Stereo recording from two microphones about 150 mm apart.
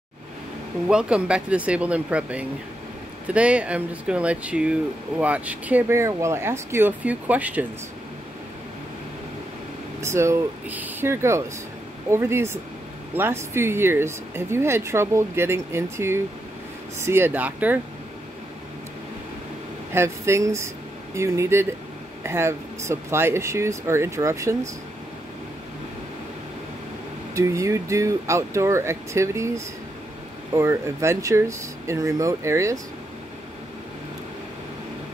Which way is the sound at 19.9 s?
20° right (ahead or behind).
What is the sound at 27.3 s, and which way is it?
Speech, 20° right (ahead or behind).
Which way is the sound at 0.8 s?
5° right (ahead or behind).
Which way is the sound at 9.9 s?
20° right (ahead or behind).